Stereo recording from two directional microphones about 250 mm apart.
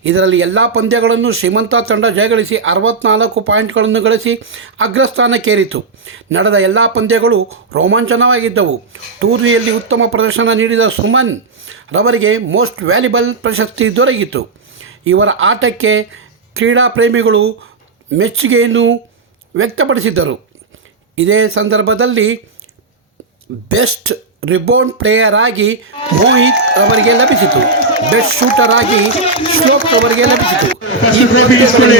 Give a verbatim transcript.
ಇದರಲ್ಲಿ ಎಲ್ಲ ಪಂದ್ಯಗಳನ್ನು ಶ್ರೀಮಂತ ತಂಡ ಜಯಗಳಿಸಿ ಅರವತ್ತ್ನಾಲ್ಕು ಪಾಯಿಂಟ್ಗಳನ್ನು ಗಳಿಸಿ ಅಗ್ರಸ್ಥಾನಕ್ಕೇರಿತು. ನಡೆದ ಎಲ್ಲ ಪಂದ್ಯಗಳು ರೋಮಾಂಚನವಾಗಿದ್ದವು. ಟೂರ್ನಿಯಲ್ಲಿ ಉತ್ತಮ ಪ್ರದರ್ಶನ ನೀಡಿದ ಸುಮನ್ ರವರಿಗೆ ಮೋಸ್ಟ್ ವ್ಯಾಲ್ಯುಬಲ್ ಪ್ರಶಸ್ತಿ ದೊರೆಯಿತು. ಇವರ ಆಟಕ್ಕೆ ಕ್ರೀಡಾ ಪ್ರೇಮಿಗಳು ಮೆಚ್ಚುಗೆಯನ್ನು ವ್ಯಕ್ತಪಡಿಸಿದ್ದರು. ಇದೇ ಸಂದರ್ಭದಲ್ಲಿ ಬೆಸ್ಟ್ ರಿಬೌಂಡ್ ಪ್ಲೇಯರ್ ಆಗಿ ಮೋಹಿತ್ ಅವರಿಗೆ ಲಭಿಸಿತು. ಬೆಸ್ಟ್ ಶೂಟರ್ ಆಗಿ ಶ್ಲೋಕ್ ಅವರಿಗೆ ಲಭಿಸಿತು. ಈ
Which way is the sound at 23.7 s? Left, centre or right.
Right.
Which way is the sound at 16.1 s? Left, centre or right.
Right.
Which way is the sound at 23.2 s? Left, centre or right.
Right.